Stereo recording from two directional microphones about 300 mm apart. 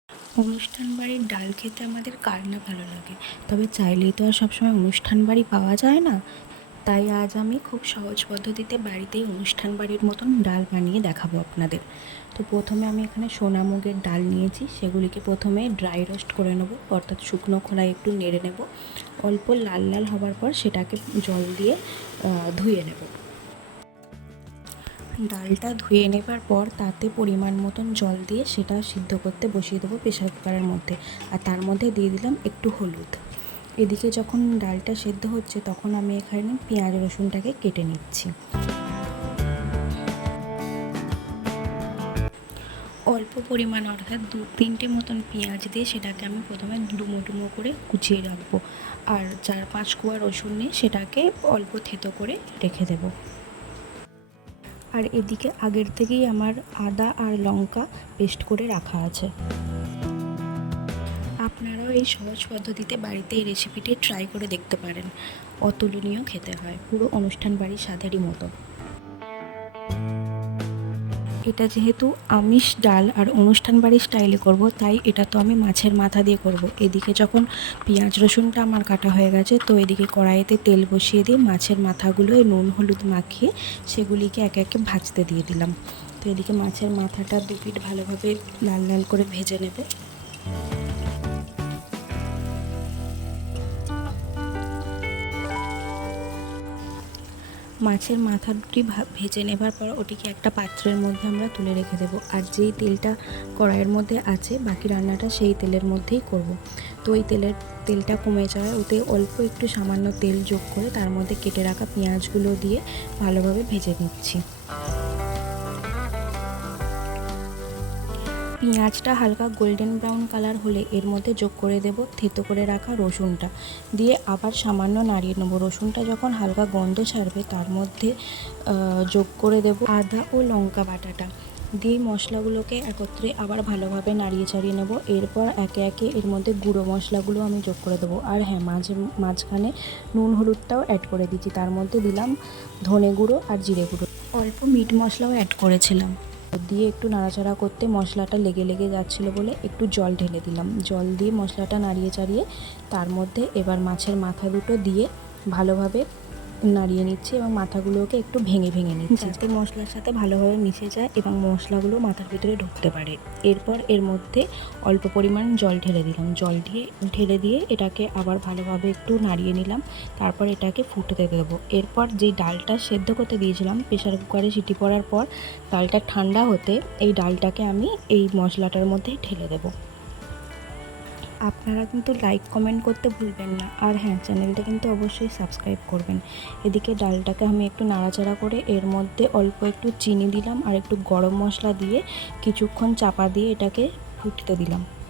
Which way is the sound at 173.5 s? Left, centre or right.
Centre.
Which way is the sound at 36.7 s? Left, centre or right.
Centre.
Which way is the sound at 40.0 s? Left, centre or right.
Centre.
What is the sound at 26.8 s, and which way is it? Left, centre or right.
Speech, right.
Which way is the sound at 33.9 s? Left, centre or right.
Centre.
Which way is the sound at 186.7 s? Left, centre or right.
Centre.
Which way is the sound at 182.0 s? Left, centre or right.
Right.